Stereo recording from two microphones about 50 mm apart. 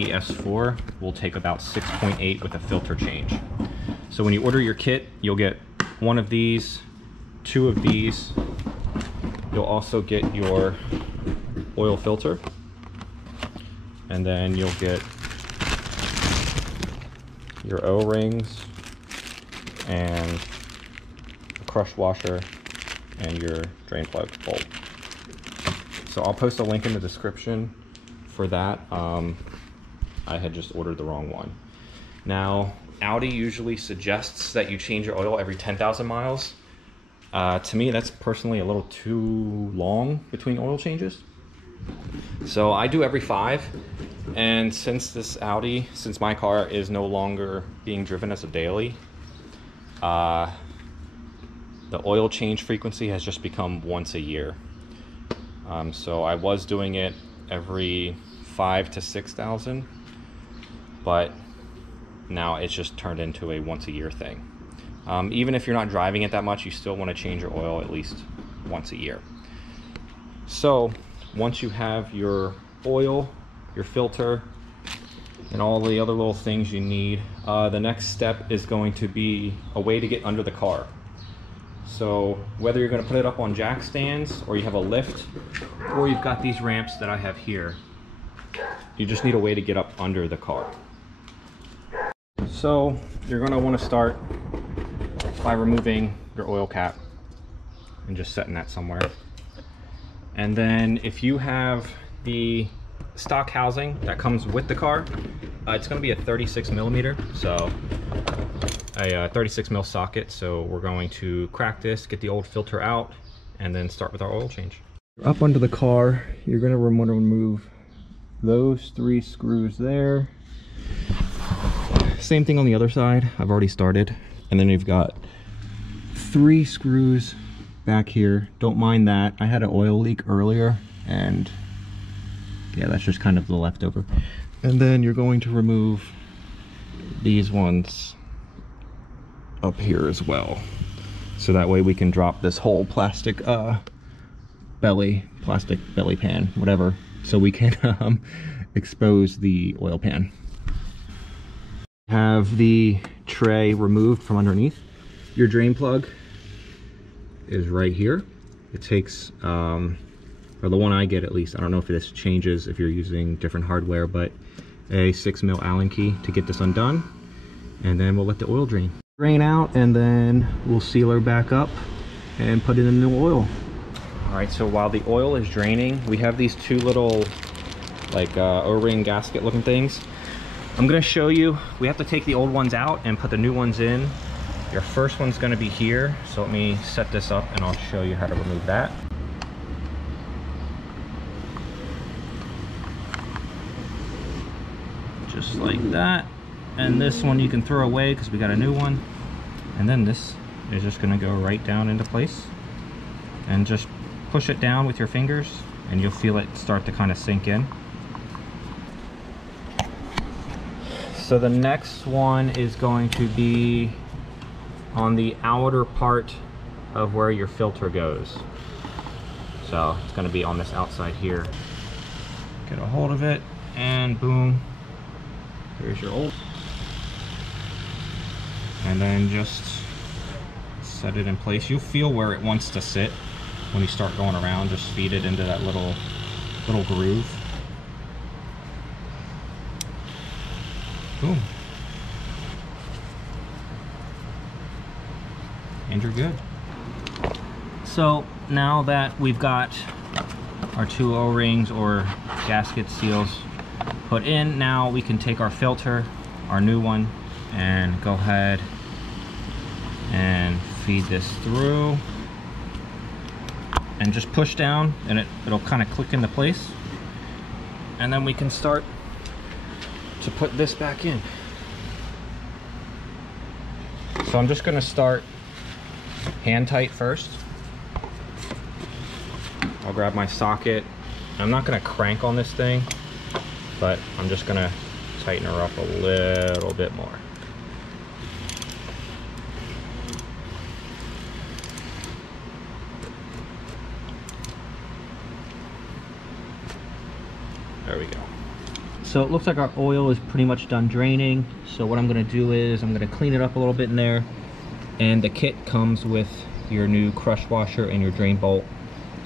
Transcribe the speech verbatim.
The S four will take about six point eight with a filter change. So when you order your kit, you'll get one of these, two of these. You'll also get your oil filter, and then you'll get your O-rings and a crush washer and your drain plug bolt. So I'll post a link in the description for that. Um, I had just ordered the wrong one. Now, Audi usually suggests that you change your oil every ten thousand miles. Uh, to me, that's personally a little too long between oil changes. So I do every five. And since this Audi, since my car is no longer being driven as a daily, uh, the oil change frequency has just become once a year. Um, so I was doing it every five to six thousand, but now it's just turned into a once a year thing. Um, even if you're not driving it that much, you still want to change your oil at least once a year. So once you have your oil, your filter, and all the other little things you need, uh, the next step is going to be a way to get under the car. So whether you're going to put it up on jack stands, or you have a lift, or you've got these ramps that I have here, you just need a way to get up under the car. So you're going to want to start by removing your oil cap and just setting that somewhere. And then if you have the stock housing that comes with the car, uh, it's going to be a thirty-six millimeter, so a uh, thirty-six mil socket. So we're going to crack this, get the old filter out, and then start with our oil change. Up under the car, you're going to want to remove those three screws there. Same thing on the other side. I've already started. And then you've got three screws back here. Don't mind that. I had an oil leak earlier, and yeah, that's just kind of the leftover. And then you're going to remove these ones up here as well. So that way we can drop this whole plastic uh, belly, plastic belly pan, whatever, so we can um, expose the oil pan. Have the tray removed from underneath. Your drain plug is right here. It takes, um, or the one I get at least, I don't know if this changes if you're using different hardware, but a six mil Allen key to get this undone. And then we'll let the oil drain. Drain out, and then we'll seal her back up and put in the new oil. All right, so while the oil is draining, we have these two little like uh, O-ring gasket looking things. I'm gonna show you, we have to take the old ones out and put the new ones in. Your first one's gonna be here. So let me set this up and I'll show you how to remove that. Just like that. And this one you can throw away because we got a new one. And then this is just gonna go right down into place. And just push it down with your fingers and you'll feel it start to kind of sink in. So the next one is going to be on the outer part of where your filter goes. So it's going to be on this outside here. Get a hold of it and boom, there's your old. And then just set it in place. You'll feel where it wants to sit when you start going around. Just feed it into that little little groove. Boom. And you're good. So now that we've got our two O-rings or gasket seals put in, now we can take our filter, our new one, and go ahead and feed this through and just push down and it, it'll kind of click into place. And then we can start to put this back in. So I'm just going to start hand tight first. I'll grab my socket. I'm not going to crank on this thing, but I'm just going to tighten her up a little bit more. There we go. So it looks like our oil is pretty much done draining. So what I'm gonna do is I'm gonna clean it up a little bit in there. And the kit comes with your new crush washer and your drain bolt.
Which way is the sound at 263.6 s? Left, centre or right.
Centre.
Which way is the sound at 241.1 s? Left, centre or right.
Centre.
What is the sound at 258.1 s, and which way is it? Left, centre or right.
Speech, right.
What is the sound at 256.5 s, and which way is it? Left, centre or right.
Speech, centre.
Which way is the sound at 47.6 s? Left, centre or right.
Centre.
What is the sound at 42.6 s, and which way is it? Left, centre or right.
Speech, centre.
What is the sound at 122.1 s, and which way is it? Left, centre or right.
Speech, centre.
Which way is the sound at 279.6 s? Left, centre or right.
Centre.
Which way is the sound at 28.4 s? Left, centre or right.
Right.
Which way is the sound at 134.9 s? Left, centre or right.
Right.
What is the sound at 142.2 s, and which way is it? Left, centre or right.
Speech, centre.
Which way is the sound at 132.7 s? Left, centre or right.
Right.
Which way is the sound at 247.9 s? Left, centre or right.
Centre.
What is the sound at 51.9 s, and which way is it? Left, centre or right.
Speech, centre.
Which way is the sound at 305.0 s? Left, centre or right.
Centre.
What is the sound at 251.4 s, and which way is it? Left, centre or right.
Speech, centre.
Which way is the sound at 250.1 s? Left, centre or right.
Right.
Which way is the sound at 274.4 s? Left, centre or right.
Right.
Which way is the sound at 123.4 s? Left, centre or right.
Right.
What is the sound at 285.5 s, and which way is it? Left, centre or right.
Mechanisms, centre.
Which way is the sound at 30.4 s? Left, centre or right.
Right.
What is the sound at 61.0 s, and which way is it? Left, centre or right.
Speech, centre.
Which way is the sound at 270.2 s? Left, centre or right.
Right.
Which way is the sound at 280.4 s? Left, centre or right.
Right.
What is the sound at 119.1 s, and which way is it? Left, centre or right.
Speech, centre.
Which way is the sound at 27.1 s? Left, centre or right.
Right.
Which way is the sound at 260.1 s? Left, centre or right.
Right.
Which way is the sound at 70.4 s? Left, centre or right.
Centre.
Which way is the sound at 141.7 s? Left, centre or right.
Right.